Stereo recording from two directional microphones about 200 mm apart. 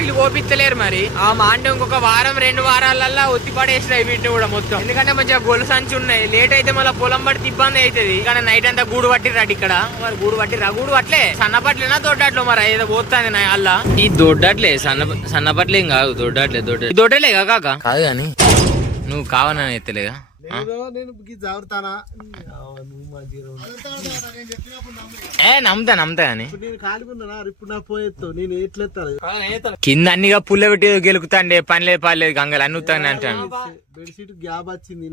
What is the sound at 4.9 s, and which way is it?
Speech, 15° left (ahead or behind).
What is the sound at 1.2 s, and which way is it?
Speech, 15° left (ahead or behind).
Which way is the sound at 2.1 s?
5° left (ahead or behind).